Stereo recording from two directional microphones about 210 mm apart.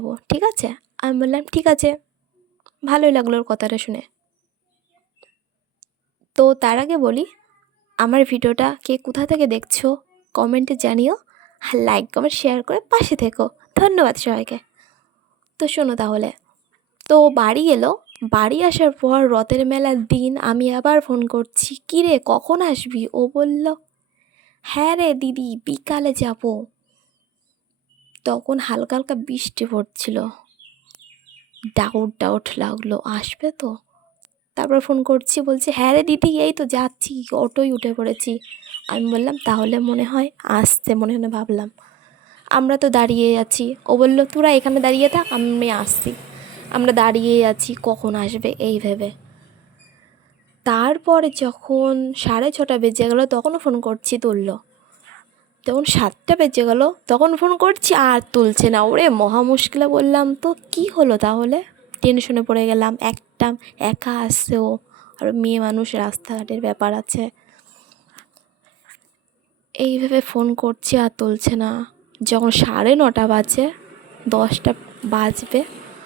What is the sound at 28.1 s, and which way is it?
Speech, 30° right (ahead or behind).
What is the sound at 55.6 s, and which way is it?
Speech, 30° right (ahead or behind).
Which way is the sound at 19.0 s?
35° right (ahead or behind).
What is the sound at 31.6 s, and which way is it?
Speech, 30° right (ahead or behind).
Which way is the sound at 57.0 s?
30° right (ahead or behind).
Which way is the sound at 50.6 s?
20° right (ahead or behind).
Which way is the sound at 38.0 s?
30° right (ahead or behind).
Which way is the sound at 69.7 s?
30° right (ahead or behind).